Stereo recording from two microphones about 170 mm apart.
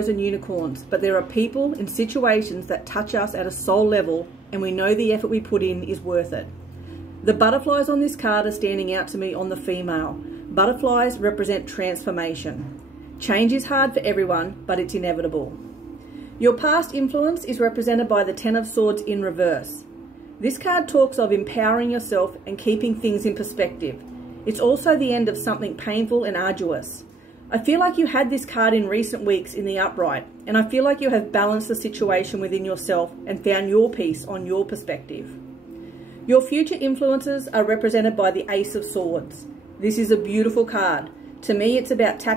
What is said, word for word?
and unicorns, but there are people and situations that touch us at a soul level, and we know the effort we put in is worth it. The butterflies on this card are standing out to me on the female. Butterflies represent transformation. Change is hard for everyone, but it's inevitable. Your past influence is represented by the Ten of Swords in reverse. This card talks of empowering yourself and keeping things in perspective. It's also the end of something painful and arduous. I feel like you had this card in recent weeks in the upright, and I feel like you have balanced the situation within yourself and found your peace on your perspective. Your future influences are represented by the Ace of Swords. This is a beautiful card. To me, it's about tapping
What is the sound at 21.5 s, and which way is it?
Speech, 15° left (ahead or behind).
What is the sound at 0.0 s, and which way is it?
Speech, 15° left (ahead or behind).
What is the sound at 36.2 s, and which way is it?
Speech, 10° left (ahead or behind).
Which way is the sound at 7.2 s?
15° left (ahead or behind).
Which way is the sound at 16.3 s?
15° left (ahead or behind).